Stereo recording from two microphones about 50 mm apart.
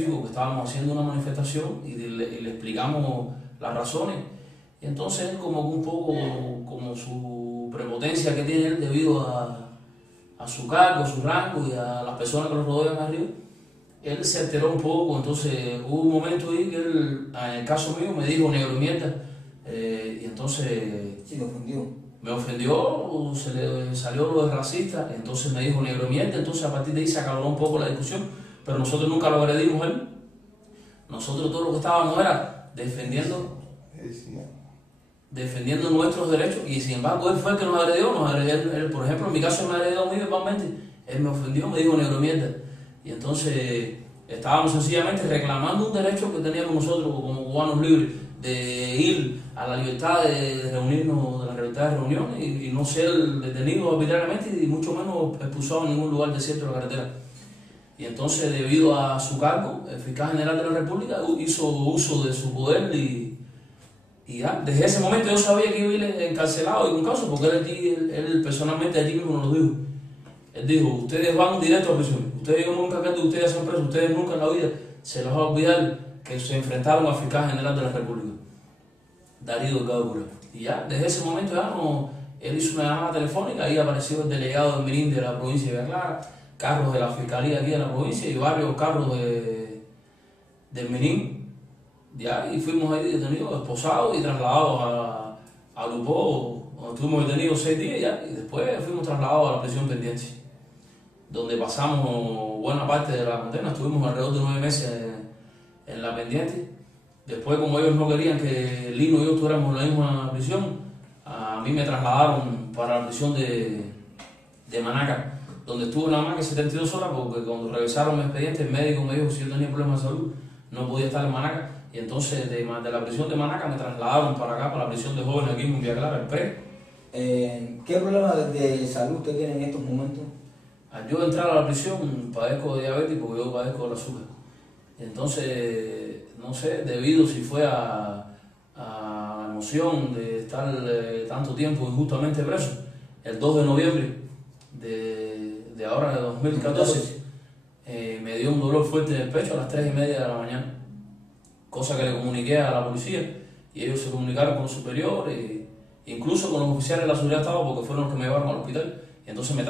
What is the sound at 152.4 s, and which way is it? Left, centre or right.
A man's voice, centre.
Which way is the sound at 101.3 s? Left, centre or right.
Centre.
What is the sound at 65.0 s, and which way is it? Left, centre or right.
A man's voice, centre.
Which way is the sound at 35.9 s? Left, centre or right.
Centre.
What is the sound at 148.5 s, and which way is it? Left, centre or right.
A man's voice, right.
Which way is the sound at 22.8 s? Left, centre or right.
Centre.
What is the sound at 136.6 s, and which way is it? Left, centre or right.
Speech, centre.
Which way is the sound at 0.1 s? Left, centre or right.
Centre.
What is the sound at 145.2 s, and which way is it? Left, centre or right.
Mantra, centre.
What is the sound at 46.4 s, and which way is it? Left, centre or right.
A man's voice, centre.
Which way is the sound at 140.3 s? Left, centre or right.
Centre.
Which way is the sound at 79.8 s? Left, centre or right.
Centre.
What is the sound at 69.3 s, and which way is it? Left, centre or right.
A man's voice, centre.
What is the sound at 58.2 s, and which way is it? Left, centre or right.
A man's voice, centre.